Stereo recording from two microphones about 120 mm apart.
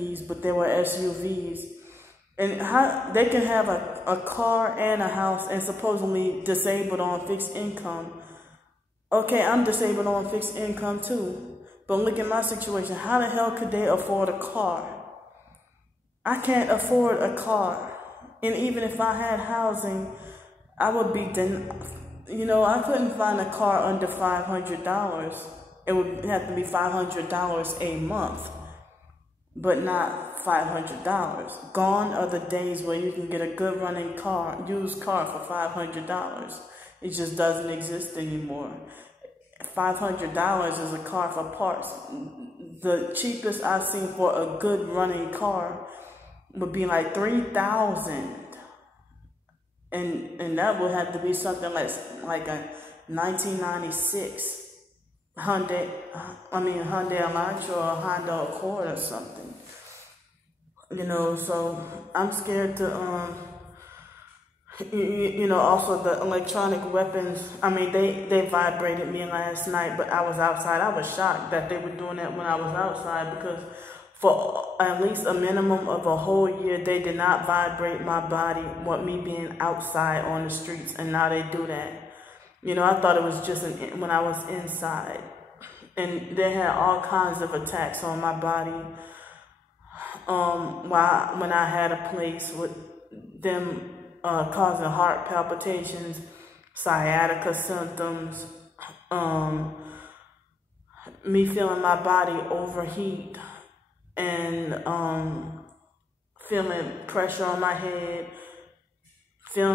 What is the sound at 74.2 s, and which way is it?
Mantra, 15° right (ahead or behind).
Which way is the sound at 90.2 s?
15° right (ahead or behind).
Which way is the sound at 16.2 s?
15° right (ahead or behind).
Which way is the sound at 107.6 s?
15° right (ahead or behind).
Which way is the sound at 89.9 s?
15° right (ahead or behind).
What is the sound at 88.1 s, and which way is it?
Speech, 15° right (ahead or behind).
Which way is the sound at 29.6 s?
15° right (ahead or behind).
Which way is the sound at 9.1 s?
15° right (ahead or behind).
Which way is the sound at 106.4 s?
15° right (ahead or behind).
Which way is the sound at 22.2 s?
15° right (ahead or behind).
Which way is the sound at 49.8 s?
15° right (ahead or behind).